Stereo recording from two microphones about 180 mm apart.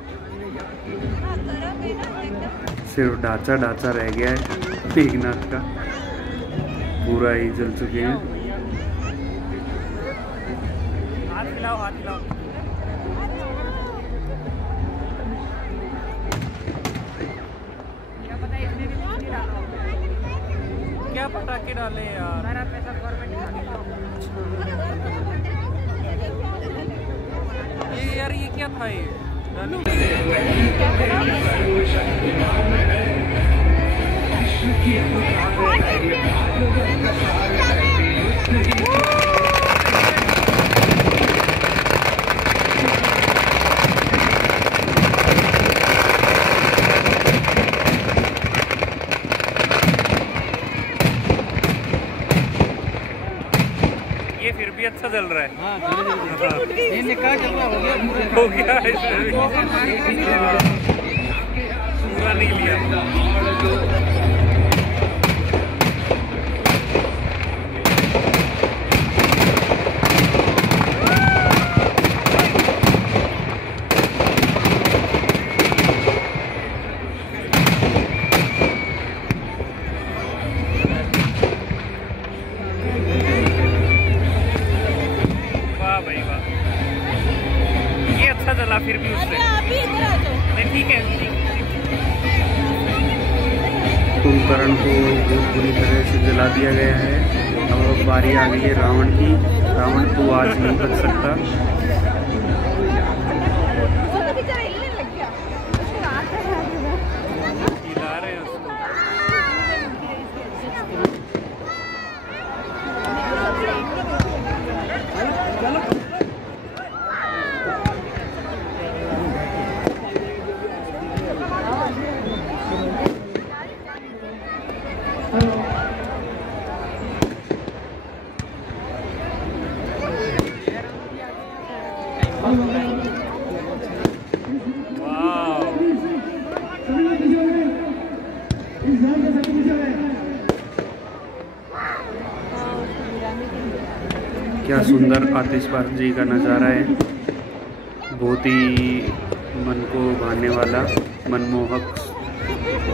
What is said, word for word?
सिर्फ ढांचा ढांचा रह गया है मेघनाथ का, पूरा ही जल चुके हैं। हाथ हिलाओ, हाथ हिलाओ। क्या पता इसमें भी कुछ नहीं डाला होगा, क्या पटाखे डाले यार, सारा पैसा गवर्नमेंट खा गई। ये यार ये क्या था ये? ये फिर भी अच्छा चल रहा है। हाँ, ये क्या चल रहा हो गया हो गया पूरा नहीं लिया। चला फिर भी उससे नहीं, ठीक है। कुंभकर्ण को बहुत बुरी तरह से जला दिया गया है। अब बारी आ गई है रावण की। रावण को आज नहीं बच सकता। हिला रहे हैं उसको। क्या सुंदर आतिशबाजी का नज़ारा है, बहुत ही मन को भाने वाला, मनमोहक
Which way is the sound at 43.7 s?
20° right (ahead or behind).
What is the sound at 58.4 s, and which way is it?
Speech, 15° left (ahead or behind).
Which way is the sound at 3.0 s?
Centre (ahead or behind).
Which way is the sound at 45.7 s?
20° right (ahead or behind).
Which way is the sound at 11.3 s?
15° left (ahead or behind).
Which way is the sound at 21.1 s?
10° left (ahead or behind).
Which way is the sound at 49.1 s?
20° right (ahead or behind).